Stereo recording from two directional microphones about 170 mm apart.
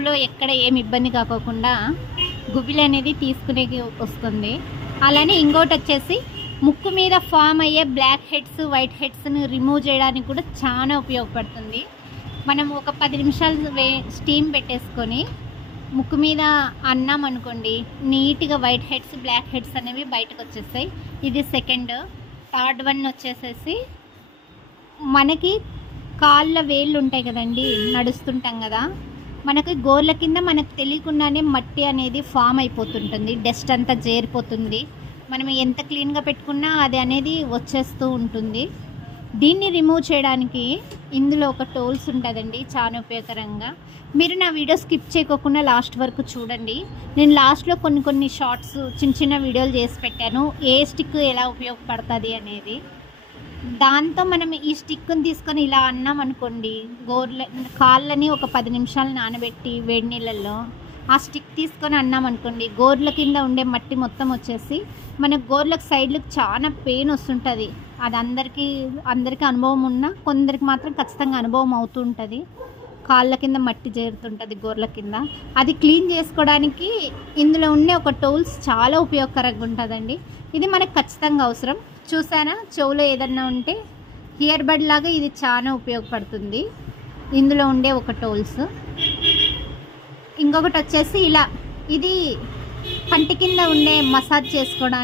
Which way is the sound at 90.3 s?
20° left (ahead or behind).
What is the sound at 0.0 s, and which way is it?
A woman's voice, 35° left (ahead or behind).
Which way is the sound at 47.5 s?
35° left (ahead or behind).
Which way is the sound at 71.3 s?
40° left (ahead or behind).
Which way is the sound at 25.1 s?
25° left (ahead or behind).